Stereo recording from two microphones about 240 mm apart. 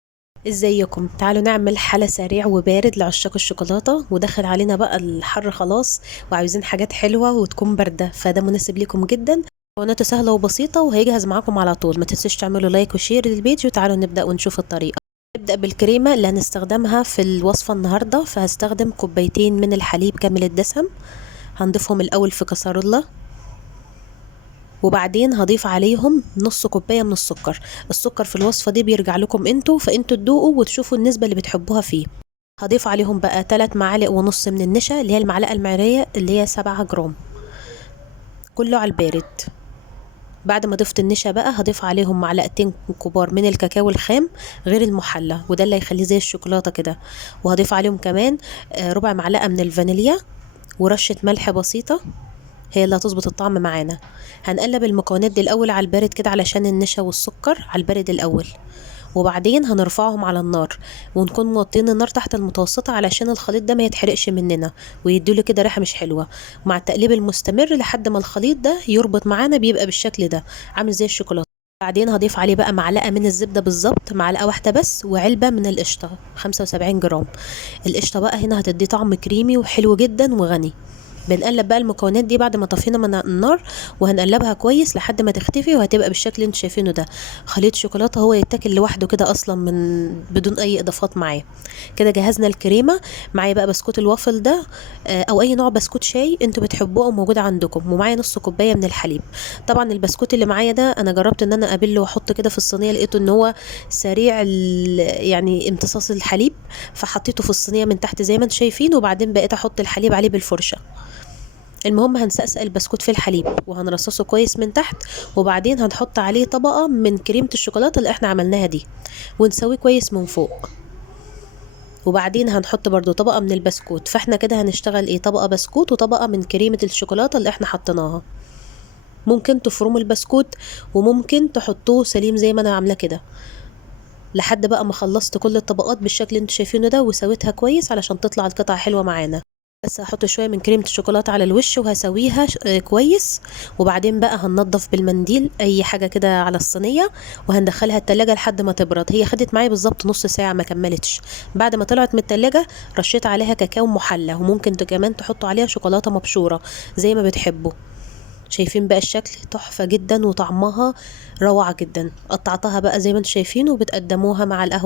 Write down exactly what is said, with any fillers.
ازيكم؟ تعالوا نعمل حلا سريع وبارد لعشاق الشوكولاتة، ودخل علينا بقى الحر خلاص وعاوزين حاجات حلوة وتكون باردة، فده مناسب ليكم جدا. مكوناته سهلة وبسيطة وهيجهز معاكم على طول. ما تنسوش تعملوا لايك وشير للفيديو. تعالوا نبدأ ونشوف الطريقة. نبدأ بالكريمة اللي هنستخدمها في الوصفة النهاردة، فهستخدم كوبايتين من الحليب كامل الدسم. هنضيفهم الأول في كسرولة، وبعدين هضيف عليهم نص كوبايه من السكر. السكر في الوصفه دي بيرجع لكم انتوا، فانتوا تدوقوا وتشوفوا النسبه اللي بتحبوها فيه. هضيف عليهم بقى ثلاث معالق ونص من النشا اللي هي المعلقه المعياريه اللي هي سبعة جرام، كله على البارد. بعد ما ضفت النشا بقى هضيف عليهم معلقتين كبار من الكاكاو الخام غير المحلى، وده اللي هيخليه زي الشوكولاته كده. وهضيف عليهم كمان ربع معلقه من الفانيليا ورشه ملح بسيطه هي اللي هتظبط الطعم معانا. هنقلب المكونات دي الاول على البارد كده علشان النشا والسكر على البارد الاول، وبعدين هنرفعهم على النار ونكون موطين النار تحت المتوسطه علشان الخليط ده ما يتحرقش مننا ويديله كده ريحه مش حلوه. مع التقليب المستمر لحد ما الخليط ده يربط معانا بيبقى بالشكل ده عامل زي الشوكولاته. بعدين هضيف عليه بقى معلقه من الزبده بالظبط، معلقه واحده بس، وعلبه من القشطه خمسة وسبعين جرام. القشطه بقى هنا هتدي طعم كريمي وحلو جدا وغني. بنقلب بقى المكونات دي بعد ما طفينا من النار، وهنقلبها كويس لحد ما تختفي وهتبقى بالشكل اللي انتوا شايفينه ده. خليط شوكولاته هو يتاكل لوحده كده اصلا من بدون اي اضافات معاه. كده جهزنا الكريمه. معايا بقى بسكوت الوافل ده او اي نوع بسكوت شاي انتوا بتحبوه او موجود عندكم، ومعايا نص كوبايه من الحليب. طبعا البسكوت اللي معايا ده انا جربت ان انا ابله واحط كده في الصينيه، لقيته ان هو سريع يعني امتصاص الحليب، فحطيته في الصينيه من تحت زي ما انتوا شايفين، وبعدين بقيت احط الحليب عليه بالفرشه. المهم هنسقسق البسكوت في الحليب وهنرصصه كويس من تحت، وبعدين هنحط عليه طبقه من كريمه الشوكولاته اللي احنا عملناها دي ونسويه كويس من فوق، وبعدين هنحط برضو طبقه من البسكوت. فاحنا كده هنشتغل ايه، طبقه بسكوت وطبقه من كريمه الشوكولاته اللي احنا حطيناها. ممكن تفرموا البسكوت وممكن تحطوه سليم زي ما انا عامله كده، لحد بقى ما خلصت كل الطبقات بالشكل اللي انتوا شايفينه ده وسويتها كويس علشان تطلع القطعه حلوه معانا. بس هحط شويه من كريمه الشوكولاته على الوش وهسويها كويس، وبعدين بقى هننضف بالمنديل اي حاجه كده على الصينيه وهندخلها التلاجة لحد ما تبرد. هي خدت معايا بالظبط نص ساعه ما كملتش. بعد ما طلعت من التلاجة رشيت عليها كاكاو محلى، وممكن كمان تحطوا عليها شوكولاته مبشوره زي ما بتحبوا. شايفين بقى الشكل تحفه جدا وطعمها روعه جدا. قطعتها بقى زي ما انتم شايفين وبتقدموها مع القهوه.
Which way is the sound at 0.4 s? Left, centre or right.
Left.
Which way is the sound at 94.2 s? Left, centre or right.
Left.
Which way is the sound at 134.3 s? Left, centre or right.
Left.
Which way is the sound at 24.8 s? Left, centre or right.
Left.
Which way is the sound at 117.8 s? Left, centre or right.
Left.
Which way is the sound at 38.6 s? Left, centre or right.
Left.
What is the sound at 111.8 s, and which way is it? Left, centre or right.
Speech, left.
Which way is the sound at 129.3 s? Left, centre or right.
Left.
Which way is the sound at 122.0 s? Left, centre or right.
Left.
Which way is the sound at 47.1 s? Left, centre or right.
Left.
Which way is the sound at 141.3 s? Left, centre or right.
Left.